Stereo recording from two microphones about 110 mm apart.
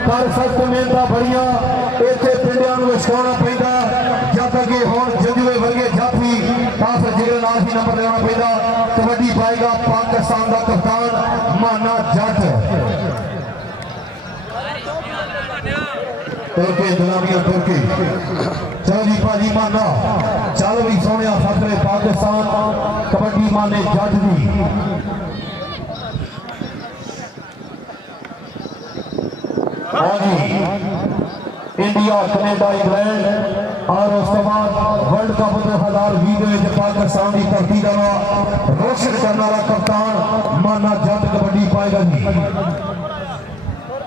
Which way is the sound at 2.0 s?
15° right (ahead or behind).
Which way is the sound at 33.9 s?
15° left (ahead or behind).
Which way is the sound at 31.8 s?
15° right (ahead or behind).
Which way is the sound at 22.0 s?
15° right (ahead or behind).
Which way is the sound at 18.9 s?
35° right (ahead or behind).